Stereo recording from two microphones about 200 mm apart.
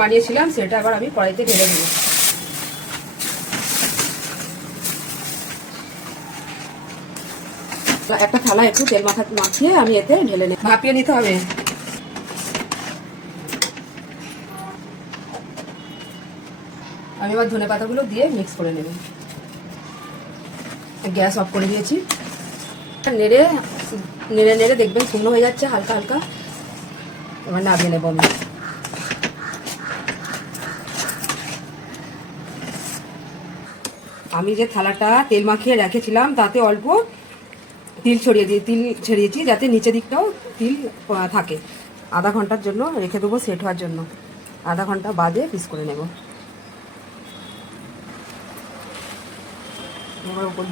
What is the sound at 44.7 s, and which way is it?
Speech, 15° left (ahead or behind).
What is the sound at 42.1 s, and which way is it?
Speech, 20° left (ahead or behind).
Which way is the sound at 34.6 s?
40° left (ahead or behind).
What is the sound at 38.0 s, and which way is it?
A woman's voice, 45° left (ahead or behind).